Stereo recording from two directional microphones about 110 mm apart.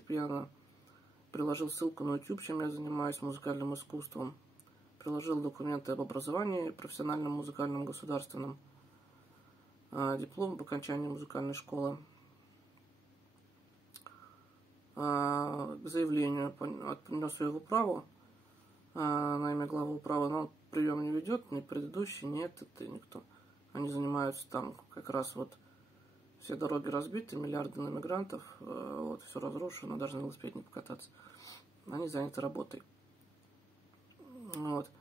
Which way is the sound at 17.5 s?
25° left (ahead or behind).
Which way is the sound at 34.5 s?
25° left (ahead or behind).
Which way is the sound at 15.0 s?
25° left (ahead or behind).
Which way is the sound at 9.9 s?
25° left (ahead or behind).